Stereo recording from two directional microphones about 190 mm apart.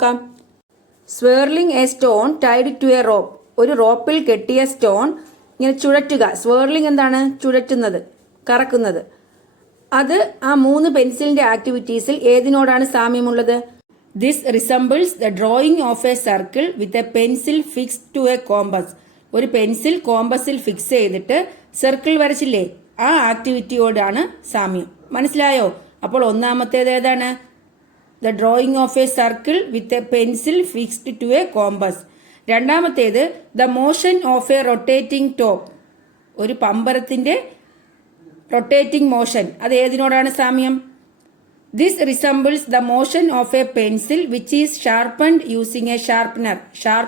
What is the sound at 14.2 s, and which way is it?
A woman's voice, 35° right (ahead or behind).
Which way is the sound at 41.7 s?
40° right (ahead or behind).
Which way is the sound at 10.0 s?
25° right (ahead or behind).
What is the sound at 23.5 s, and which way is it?
A woman's voice, 35° right (ahead or behind).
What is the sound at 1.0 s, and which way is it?
A woman's voice, 20° right (ahead or behind).